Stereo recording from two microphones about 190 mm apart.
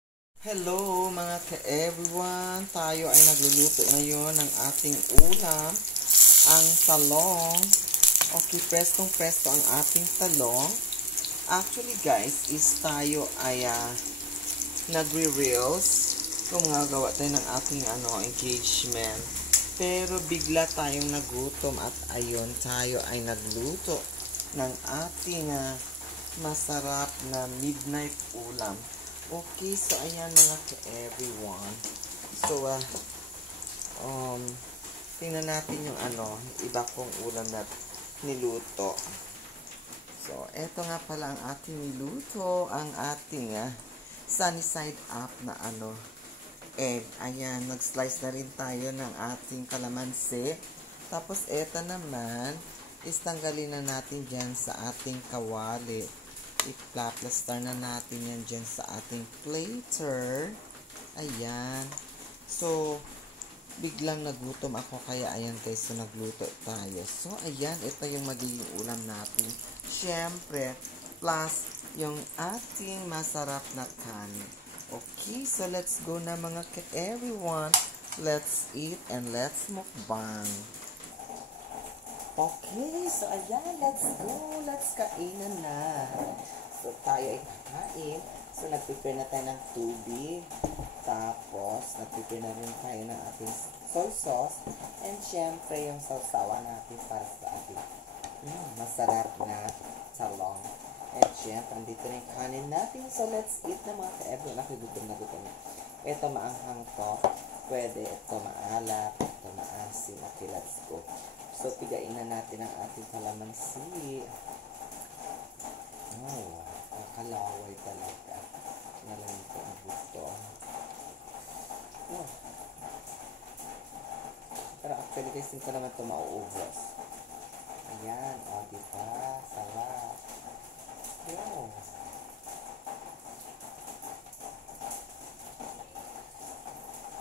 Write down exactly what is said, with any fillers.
Hello mga ka-everyone, tayo ay nagluluto ngayon ng ating ulam, ang talong. Okay, prestong presto ang ating talong. Actually guys, is tayo ay uh, nagre-reels kung gagawa tayo ng ating ano, engagement. Pero bigla tayong nagutom at ayun, tayo ay nagluto ng ating uh, masarap na midnight ulam. Okay, so ayan mga ka-everyone. So, uh, um, tingnan natin yung ano, iba kong ulam na niluto. So, eto nga pala ang ating niluto, ang ating uh, sunny side up na ano, egg. Ayan, nag-slice na rin tayo ng ating kalamansi. Tapos, eto naman, is tanggalin na natin dyan sa ating kawali. I-plaster na natin yan dyan sa ating plater. Ayan. So, biglang nagutom ako. Kaya, ayan guys, so nagluto tayo. So, ayan. Ito yung magiging ulam natin. Siyempre, plus yung ating masarap na kanin. Okay, so let's go na mga ka-everyone. Let's eat and let's mukbang. Okay, so ayan, let's go. Let's kainan na. So, tayo ay kakain. So, nag-prepare na tayo ng tubig. Tapos, nag-prepare na rin tayo ng ating soy sauce. And, syempre, yung sausawa natin para sa ating mm, masarap na talong. And, syempre, dito na yung kanin natin. So, let's eat na mga ka-everyone. Nakigutom na gutom na. Ito, maanghang to. Pwede. Ito, maalat. Ito, maasim. Okay, let's go. So, pigain na natin ang ating kalamansi. Oh, kakalaway talaga. Nalang ito ang gusto. Oh. Pero actually, guys, hindi ko naman ito mauubos. Ayan, o, oh, diba? Sarap. Oh.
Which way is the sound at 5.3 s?
5° left (ahead or behind).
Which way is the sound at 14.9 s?
Centre (ahead or behind).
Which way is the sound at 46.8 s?
10° left (ahead or behind).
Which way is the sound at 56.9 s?
20° left (ahead or behind).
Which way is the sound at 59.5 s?
20° left (ahead or behind).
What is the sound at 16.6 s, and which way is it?
Frying, 10° left (ahead or behind).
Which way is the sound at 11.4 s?
5° left (ahead or behind).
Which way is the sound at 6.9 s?
10° left (ahead or behind).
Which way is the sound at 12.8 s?
10° left (ahead or behind).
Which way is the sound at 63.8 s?
20° left (ahead or behind).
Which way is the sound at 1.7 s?
5° left (ahead or behind).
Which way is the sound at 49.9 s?
10° left (ahead or behind).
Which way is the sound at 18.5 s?
10° right (ahead or behind).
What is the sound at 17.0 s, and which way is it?
Speech, 5° right (ahead or behind).